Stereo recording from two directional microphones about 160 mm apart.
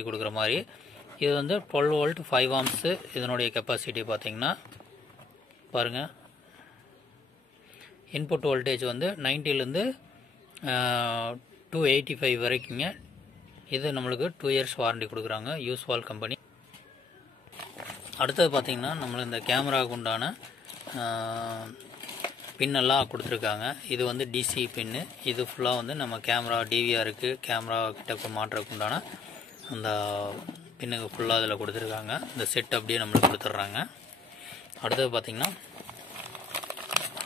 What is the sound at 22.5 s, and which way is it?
Speech, centre (ahead or behind).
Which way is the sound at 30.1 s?
25° left (ahead or behind).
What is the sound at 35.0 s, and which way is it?
Speech, centre (ahead or behind).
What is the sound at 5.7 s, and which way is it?
Speech, centre (ahead or behind).